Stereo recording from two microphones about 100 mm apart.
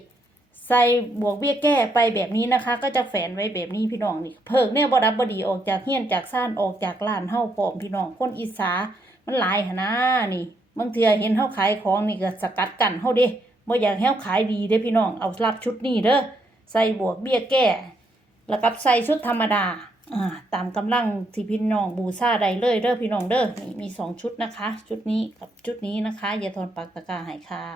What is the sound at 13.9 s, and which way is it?
Speech, 10° left (ahead or behind).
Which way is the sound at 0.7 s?
20° left (ahead or behind).